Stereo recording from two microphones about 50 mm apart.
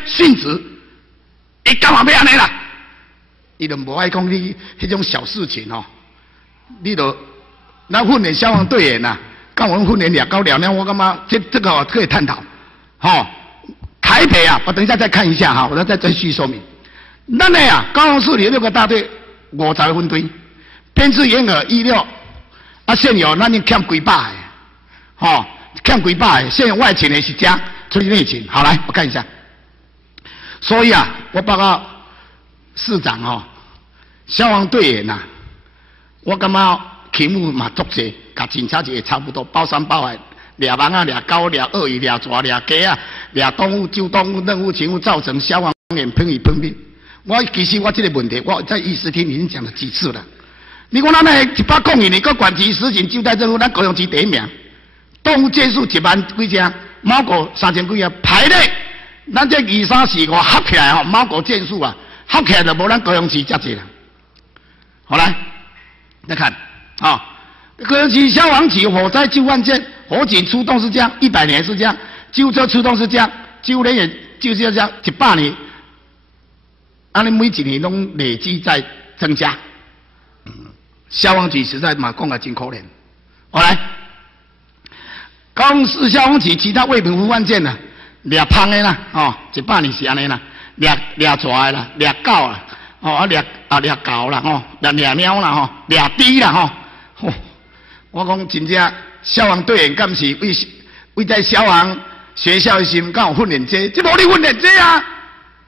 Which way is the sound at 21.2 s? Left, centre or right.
Left.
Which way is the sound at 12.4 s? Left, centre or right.
Centre.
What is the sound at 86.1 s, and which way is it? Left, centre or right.
A man's voice, centre.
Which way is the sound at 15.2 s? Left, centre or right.
Left.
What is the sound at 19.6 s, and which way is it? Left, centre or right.
A man's voice, left.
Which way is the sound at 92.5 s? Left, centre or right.
Left.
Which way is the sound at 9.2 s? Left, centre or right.
Centre.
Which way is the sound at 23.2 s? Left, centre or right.
Centre.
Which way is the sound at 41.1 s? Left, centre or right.
Left.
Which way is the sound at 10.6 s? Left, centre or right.
Centre.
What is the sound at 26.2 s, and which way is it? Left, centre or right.
A man's voice, left.